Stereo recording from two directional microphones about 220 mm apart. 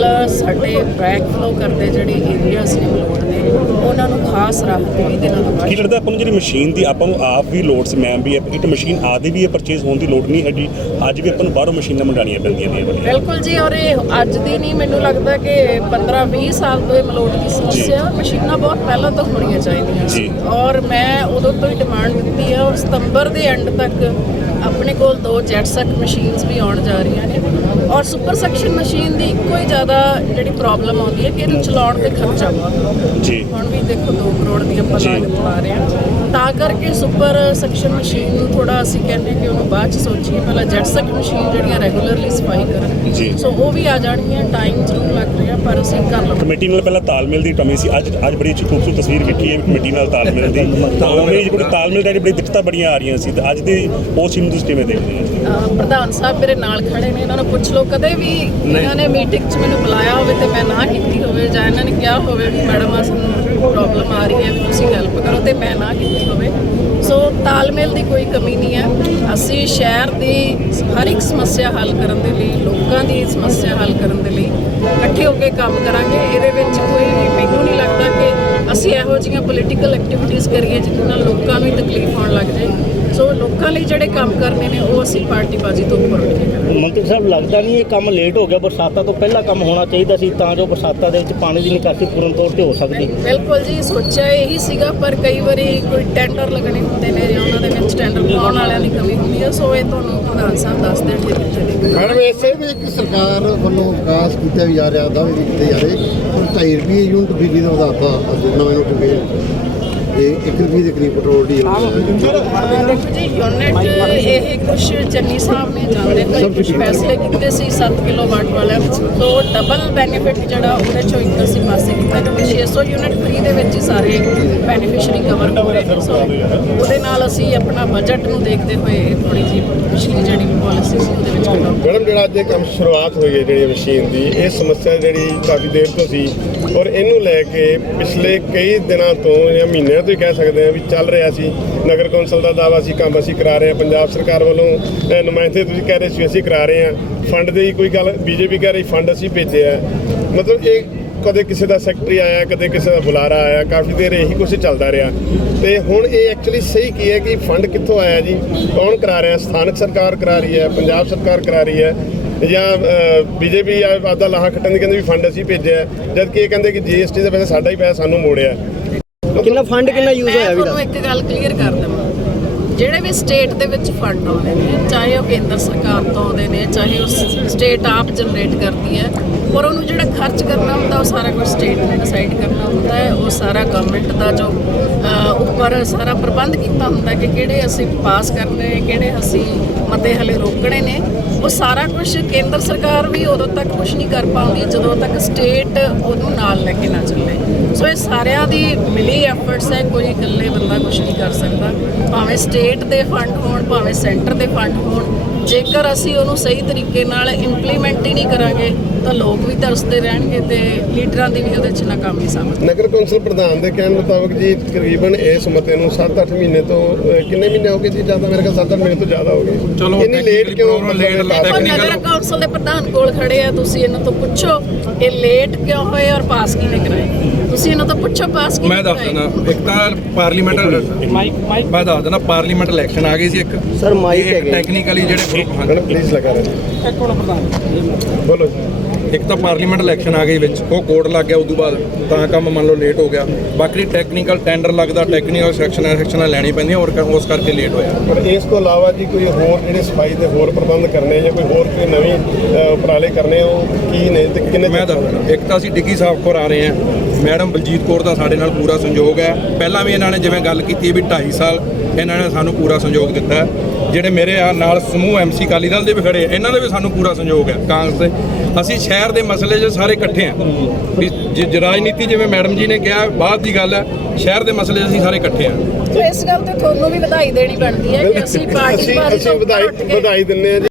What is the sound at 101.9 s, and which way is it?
Speech, 40° left (ahead or behind).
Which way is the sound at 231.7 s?
5° left (ahead or behind).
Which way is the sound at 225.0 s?
Centre (ahead or behind).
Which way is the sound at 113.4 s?
Centre (ahead or behind).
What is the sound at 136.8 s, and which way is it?
Speech, 45° left (ahead or behind).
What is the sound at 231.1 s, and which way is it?
Speech, 35° left (ahead or behind).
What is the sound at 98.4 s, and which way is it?
Speech, centre (ahead or behind).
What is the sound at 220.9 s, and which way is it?
A man's voice, 5° left (ahead or behind).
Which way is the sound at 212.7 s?
45° left (ahead or behind).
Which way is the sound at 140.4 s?
40° left (ahead or behind).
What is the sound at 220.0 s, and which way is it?
Speech, 45° left (ahead or behind).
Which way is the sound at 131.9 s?
40° left (ahead or behind).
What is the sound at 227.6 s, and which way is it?
A man's voice, centre (ahead or behind).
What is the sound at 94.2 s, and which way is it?
Speech, centre (ahead or behind).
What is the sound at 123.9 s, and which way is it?
Speech, centre (ahead or behind).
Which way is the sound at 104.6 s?
45° left (ahead or behind).